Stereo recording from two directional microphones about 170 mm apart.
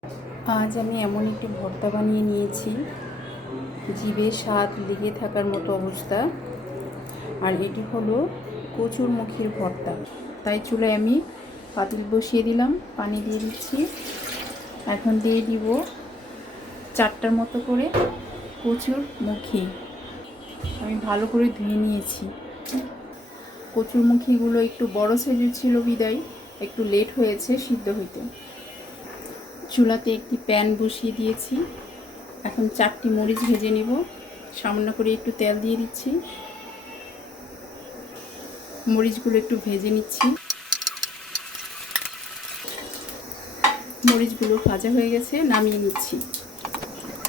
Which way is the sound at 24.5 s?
20° left (ahead or behind).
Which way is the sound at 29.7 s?
25° left (ahead or behind).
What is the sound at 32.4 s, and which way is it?
Speech, 40° left (ahead or behind).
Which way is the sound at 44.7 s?
55° left (ahead or behind).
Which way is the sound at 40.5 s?
Centre (ahead or behind).